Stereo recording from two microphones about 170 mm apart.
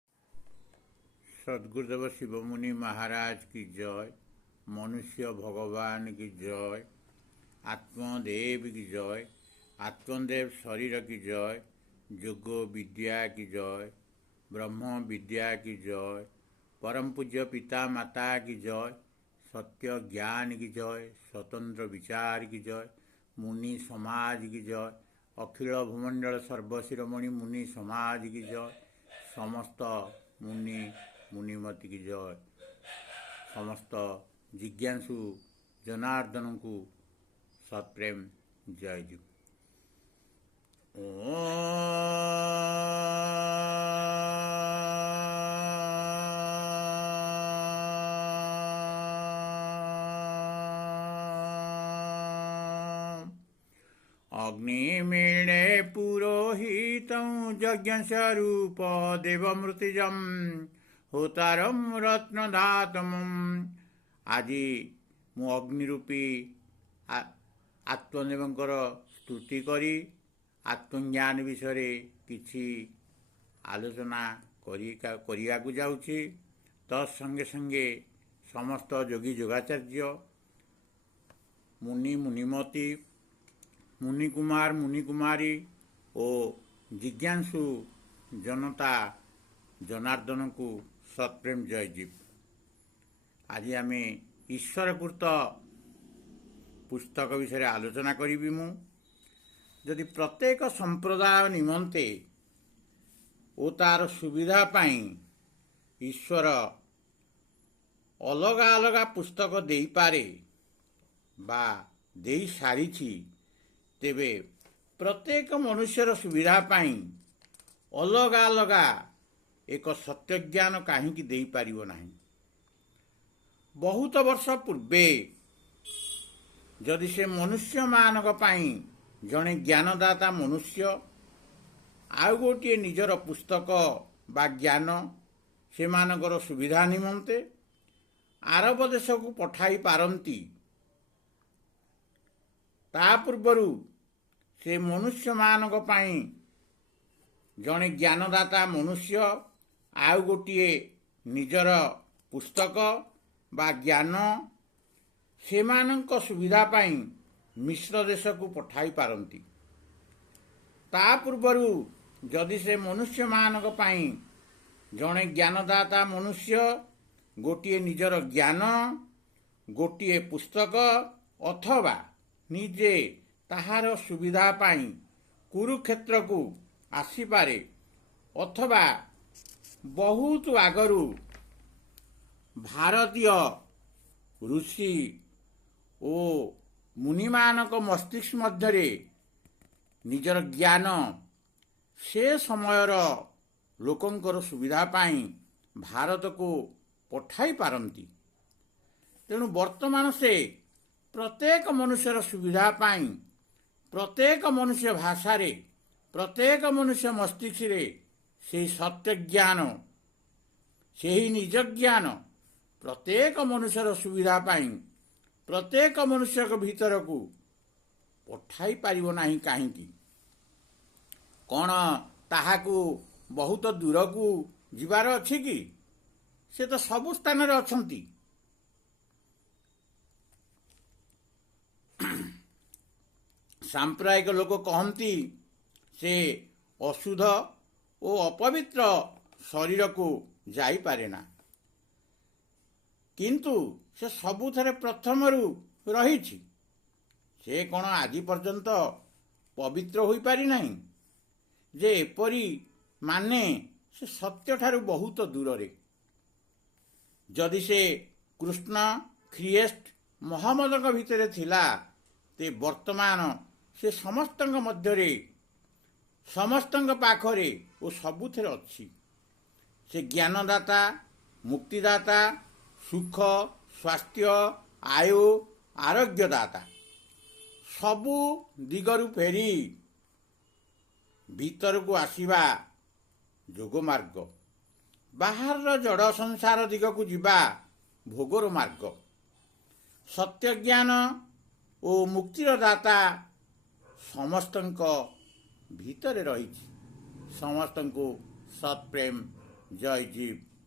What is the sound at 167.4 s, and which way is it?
A man's voice, 25° left (ahead or behind).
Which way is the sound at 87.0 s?
15° left (ahead or behind).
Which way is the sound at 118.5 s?
25° left (ahead or behind).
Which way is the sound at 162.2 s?
25° left (ahead or behind).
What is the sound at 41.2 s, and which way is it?
Mantra, 10° left (ahead or behind).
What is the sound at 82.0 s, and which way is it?
Speech, 15° left (ahead or behind).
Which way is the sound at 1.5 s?
15° left (ahead or behind).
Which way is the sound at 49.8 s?
10° left (ahead or behind).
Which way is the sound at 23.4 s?
10° left (ahead or behind).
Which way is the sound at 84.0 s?
15° left (ahead or behind).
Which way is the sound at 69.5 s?
10° left (ahead or behind).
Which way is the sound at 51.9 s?
10° left (ahead or behind).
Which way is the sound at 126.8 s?
35° left (ahead or behind).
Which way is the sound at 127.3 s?
20° left (ahead or behind).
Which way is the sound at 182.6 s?
25° left (ahead or behind).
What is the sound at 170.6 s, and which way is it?
A man's voice, 25° left (ahead or behind).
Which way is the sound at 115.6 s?
20° left (ahead or behind).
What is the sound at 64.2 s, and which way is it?
A man's voice, 15° left (ahead or behind).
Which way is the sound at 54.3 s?
15° left (ahead or behind).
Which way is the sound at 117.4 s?
45° left (ahead or behind).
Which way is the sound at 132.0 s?
25° left (ahead or behind).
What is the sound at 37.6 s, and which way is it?
Speech, 10° left (ahead or behind).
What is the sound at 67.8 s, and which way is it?
Mantra, 10° left (ahead or behind).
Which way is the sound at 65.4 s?
10° left (ahead or behind).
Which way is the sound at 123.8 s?
20° left (ahead or behind).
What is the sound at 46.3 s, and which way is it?
Music, 10° left (ahead or behind).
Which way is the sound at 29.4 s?
10° left (ahead or behind).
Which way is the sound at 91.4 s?
20° left (ahead or behind).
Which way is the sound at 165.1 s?
25° left (ahead or behind).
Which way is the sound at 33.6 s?
10° left (ahead or behind).